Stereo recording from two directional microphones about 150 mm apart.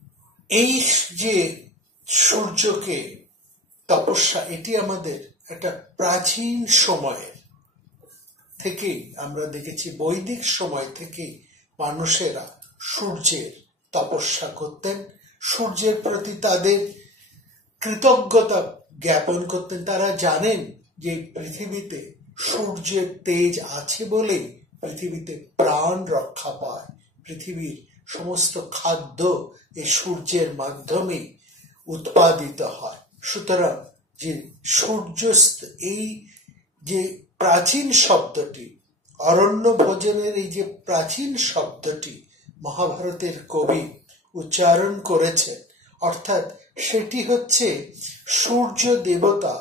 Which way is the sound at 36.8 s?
50° right (ahead or behind).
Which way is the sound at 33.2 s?
50° right (ahead or behind).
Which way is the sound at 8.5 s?
50° right (ahead or behind).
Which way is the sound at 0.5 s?
55° right (ahead or behind).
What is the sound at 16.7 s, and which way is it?
Speech, 50° right (ahead or behind).